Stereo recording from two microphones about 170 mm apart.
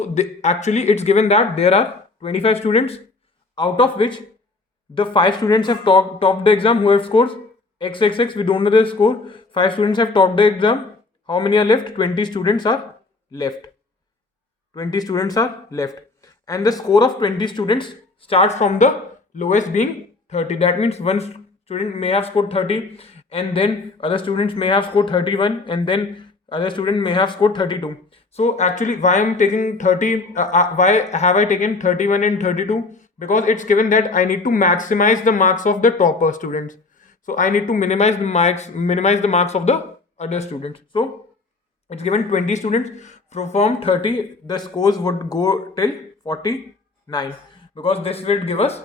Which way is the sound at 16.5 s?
20° left (ahead or behind).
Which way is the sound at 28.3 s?
40° left (ahead or behind).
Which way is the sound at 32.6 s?
45° left (ahead or behind).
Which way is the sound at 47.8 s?
35° left (ahead or behind).